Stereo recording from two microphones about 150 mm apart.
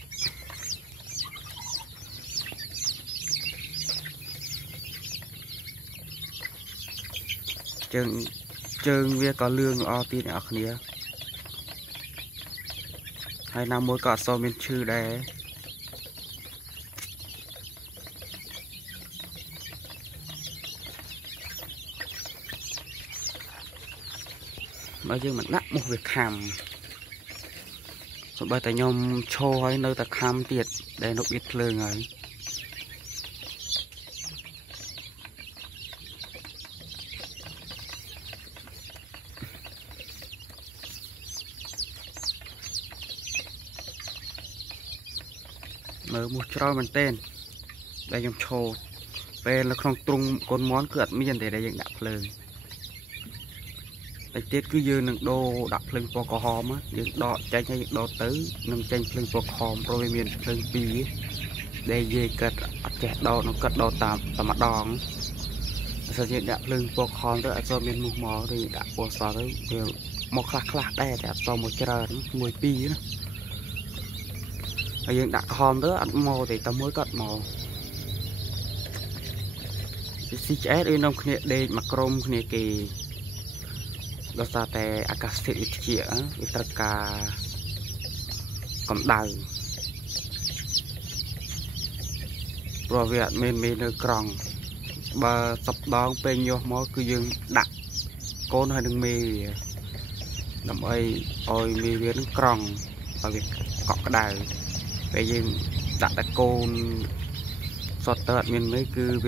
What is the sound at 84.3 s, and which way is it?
Speech, 20° right (ahead or behind).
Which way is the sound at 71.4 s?
25° right (ahead or behind).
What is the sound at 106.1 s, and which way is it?
Speech, 15° right (ahead or behind).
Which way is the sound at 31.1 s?
Centre (ahead or behind).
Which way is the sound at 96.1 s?
5° right (ahead or behind).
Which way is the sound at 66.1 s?
20° right (ahead or behind).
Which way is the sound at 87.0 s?
20° right (ahead or behind).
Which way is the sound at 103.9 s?
15° right (ahead or behind).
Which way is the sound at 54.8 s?
Centre (ahead or behind).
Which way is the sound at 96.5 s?
20° right (ahead or behind).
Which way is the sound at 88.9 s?
10° right (ahead or behind).